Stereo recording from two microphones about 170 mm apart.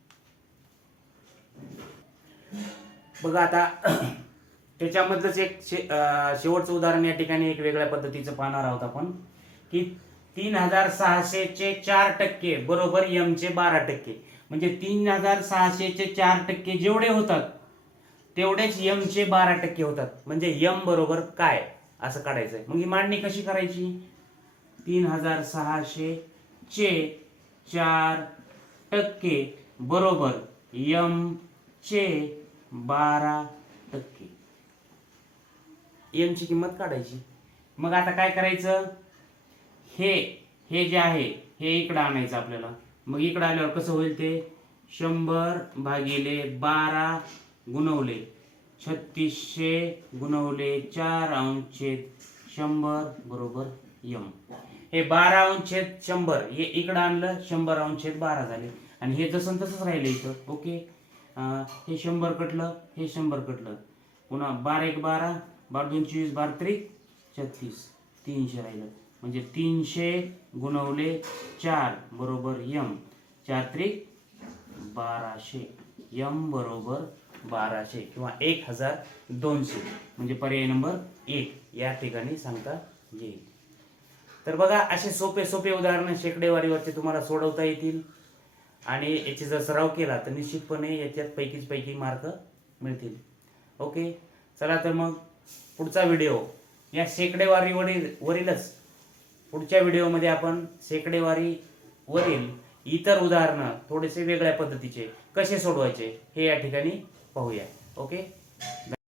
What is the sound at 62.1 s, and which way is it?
Speech, 5° right (ahead or behind).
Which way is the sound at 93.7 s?
15° right (ahead or behind).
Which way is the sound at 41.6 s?
10° right (ahead or behind).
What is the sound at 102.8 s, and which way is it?
A man's voice, 15° right (ahead or behind).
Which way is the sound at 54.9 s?
10° right (ahead or behind).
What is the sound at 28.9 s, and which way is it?
A man's voice, 5° right (ahead or behind).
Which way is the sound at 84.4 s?
15° right (ahead or behind).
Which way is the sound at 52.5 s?
5° right (ahead or behind).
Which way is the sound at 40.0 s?
5° right (ahead or behind).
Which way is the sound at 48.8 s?
5° right (ahead or behind).